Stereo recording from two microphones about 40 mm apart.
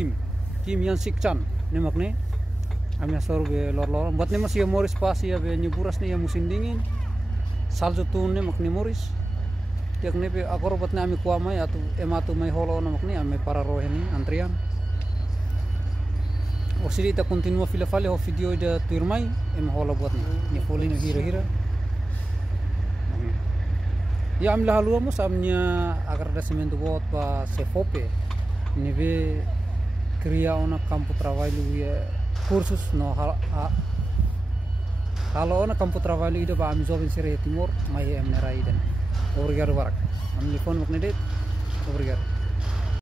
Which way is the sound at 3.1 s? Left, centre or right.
Centre.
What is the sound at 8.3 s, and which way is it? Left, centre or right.
Speech, right.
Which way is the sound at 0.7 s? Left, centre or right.
Centre.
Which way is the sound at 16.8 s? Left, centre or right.
Centre.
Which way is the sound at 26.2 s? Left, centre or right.
Right.